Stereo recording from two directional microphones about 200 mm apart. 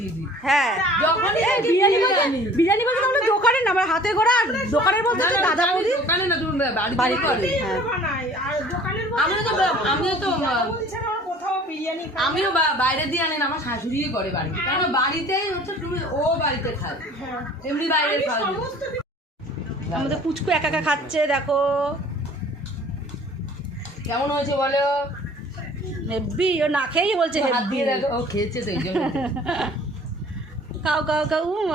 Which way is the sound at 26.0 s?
5° right (ahead or behind).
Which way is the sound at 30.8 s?
5° right (ahead or behind).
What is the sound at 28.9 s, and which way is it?
A woman's voice, 5° right (ahead or behind).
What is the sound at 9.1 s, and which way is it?
Speech, 5° left (ahead or behind).